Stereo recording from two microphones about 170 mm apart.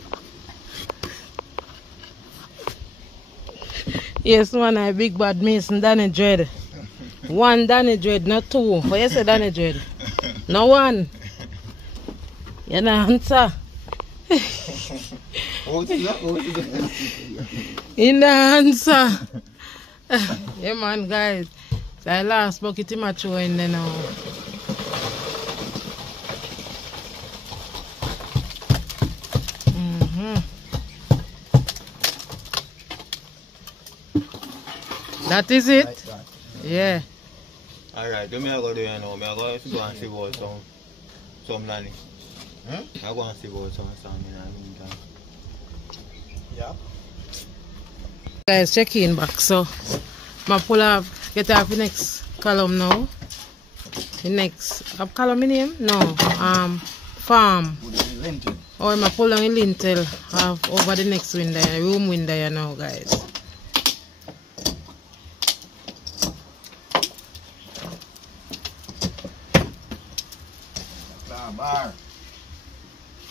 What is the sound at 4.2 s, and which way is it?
Speech, 10° right (ahead or behind).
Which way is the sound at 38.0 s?
90° right.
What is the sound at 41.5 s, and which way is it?
Speech, 90° right.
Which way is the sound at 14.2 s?
5° left (ahead or behind).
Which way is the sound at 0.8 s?
50° right (ahead or behind).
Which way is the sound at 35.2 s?
5° right (ahead or behind).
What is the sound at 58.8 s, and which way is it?
Speech, 10° left (ahead or behind).